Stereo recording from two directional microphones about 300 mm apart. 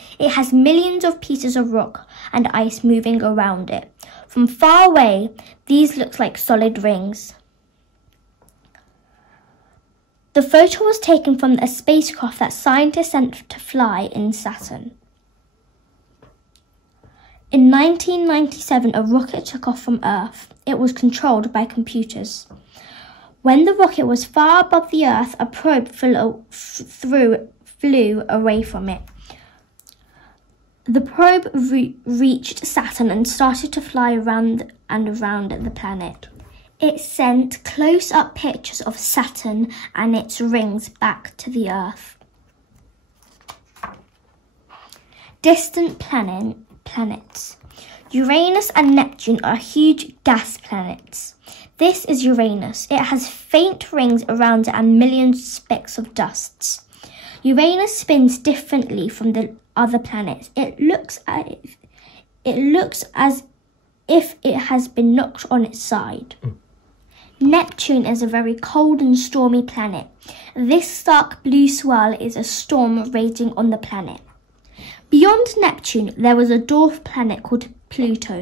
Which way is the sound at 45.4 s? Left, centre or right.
Right.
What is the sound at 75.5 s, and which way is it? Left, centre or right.
A woman's voice, right.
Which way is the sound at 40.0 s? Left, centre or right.
Right.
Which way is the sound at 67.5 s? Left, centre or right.
Right.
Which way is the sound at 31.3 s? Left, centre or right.
Centre.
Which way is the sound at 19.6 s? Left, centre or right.
Centre.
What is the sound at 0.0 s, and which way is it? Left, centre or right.
A woman's voice, right.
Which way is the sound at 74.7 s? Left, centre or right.
Centre.